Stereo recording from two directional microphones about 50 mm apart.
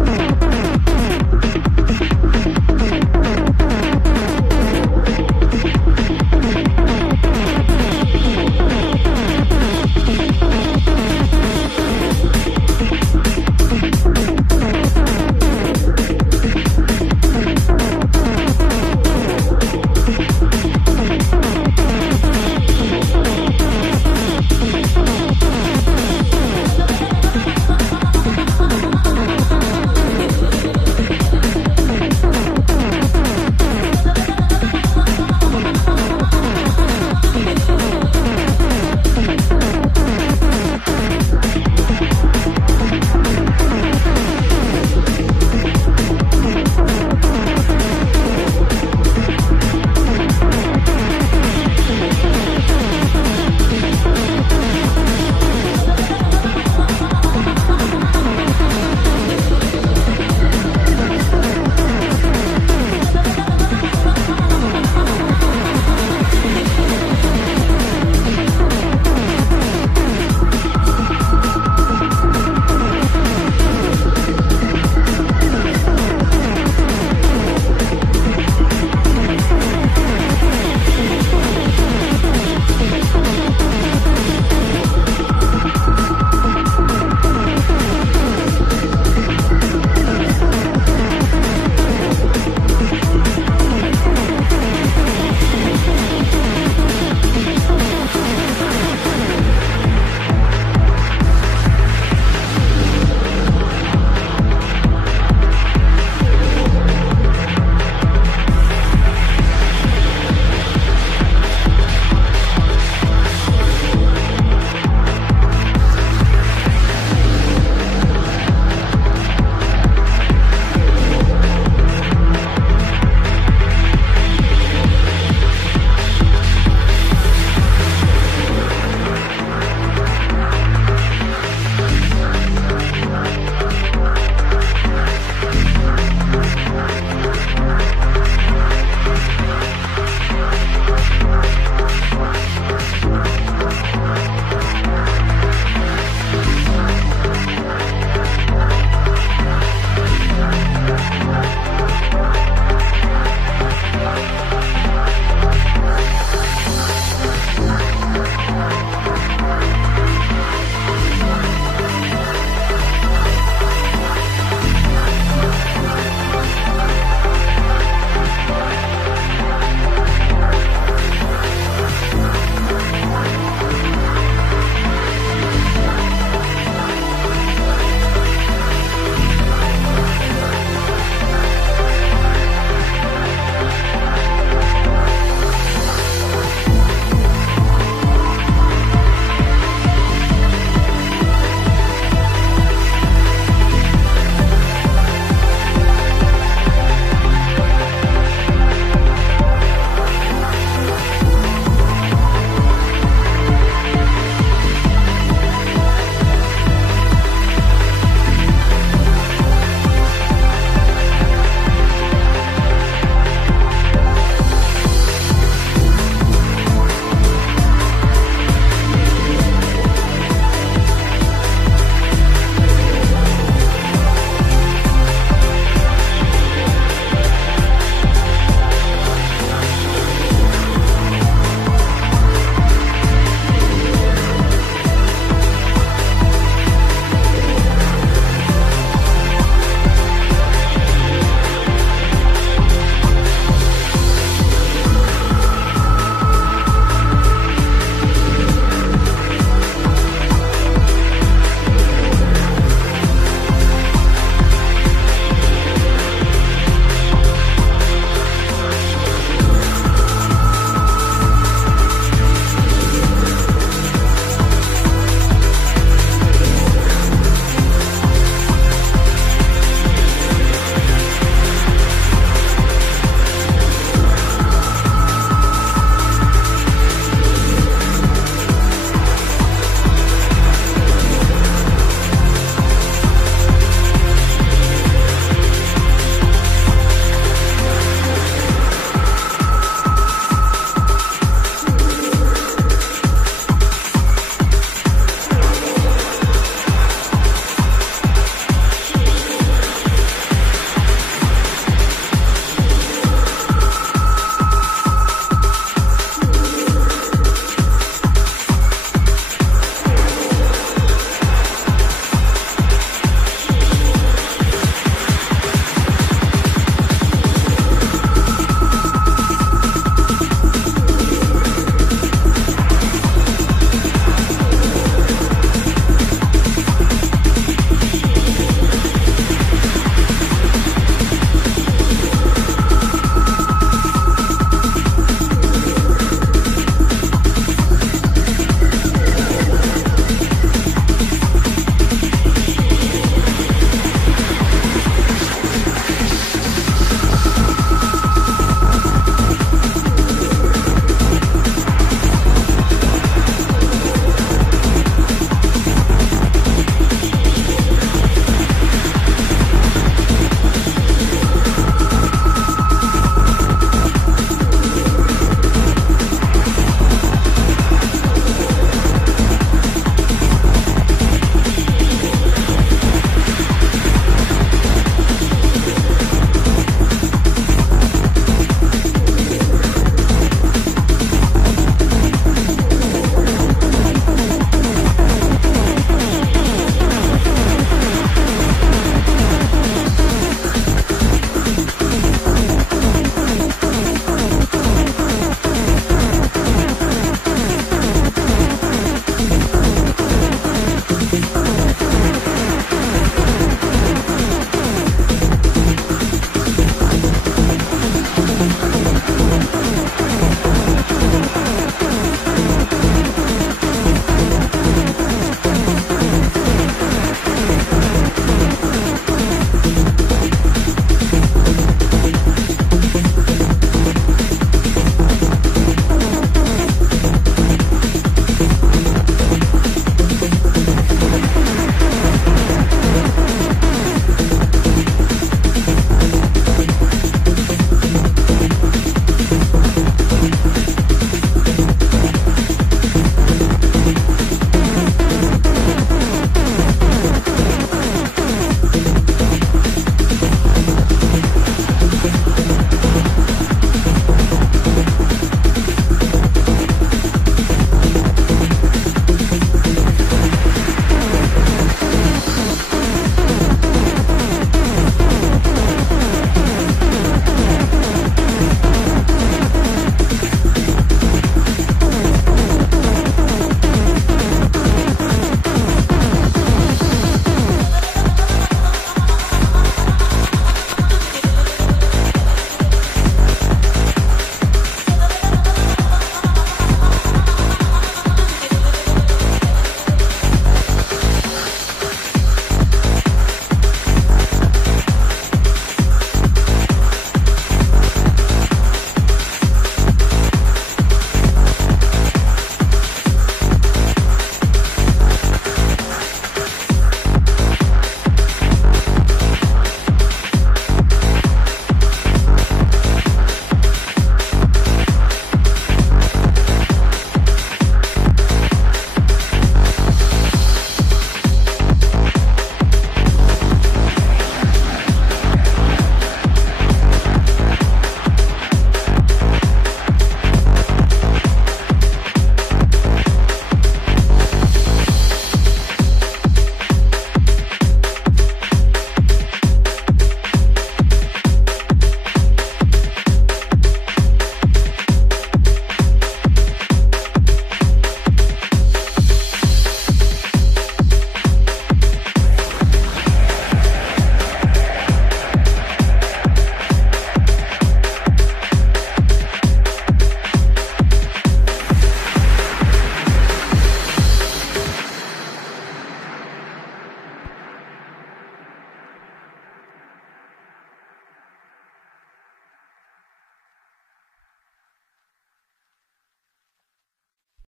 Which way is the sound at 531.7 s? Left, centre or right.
Right.